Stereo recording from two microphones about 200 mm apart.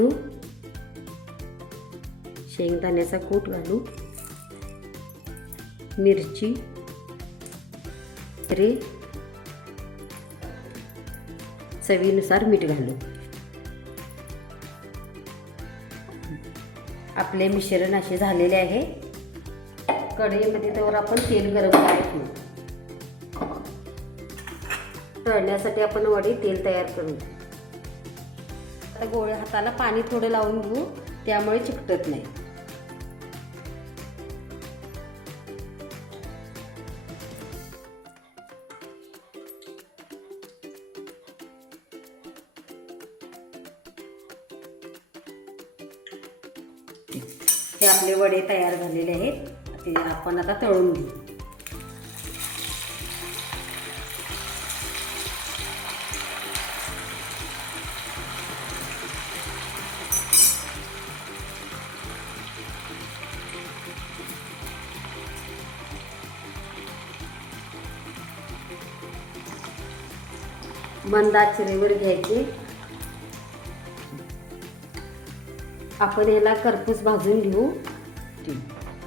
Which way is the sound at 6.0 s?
50° left (ahead or behind).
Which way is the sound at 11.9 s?
55° left (ahead or behind).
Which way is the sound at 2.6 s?
55° left (ahead or behind).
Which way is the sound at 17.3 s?
60° left (ahead or behind).